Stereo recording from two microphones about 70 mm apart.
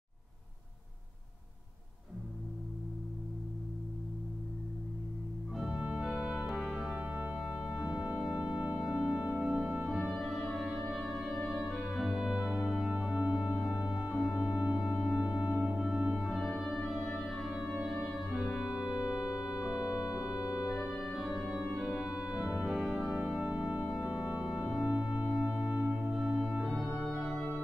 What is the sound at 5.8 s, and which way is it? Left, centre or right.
Organ, centre.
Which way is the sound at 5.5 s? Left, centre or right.
Centre.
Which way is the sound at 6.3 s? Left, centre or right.
Centre.